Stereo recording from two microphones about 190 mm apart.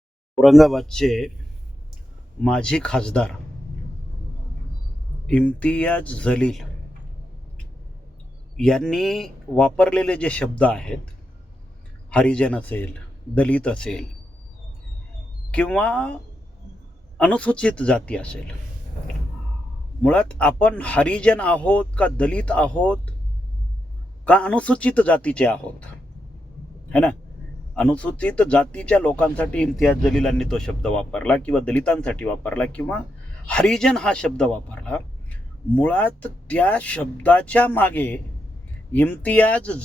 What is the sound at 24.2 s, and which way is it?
Speech, 5° left (ahead or behind).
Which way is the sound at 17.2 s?
5° left (ahead or behind).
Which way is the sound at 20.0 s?
5° left (ahead or behind).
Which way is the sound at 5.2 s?
5° left (ahead or behind).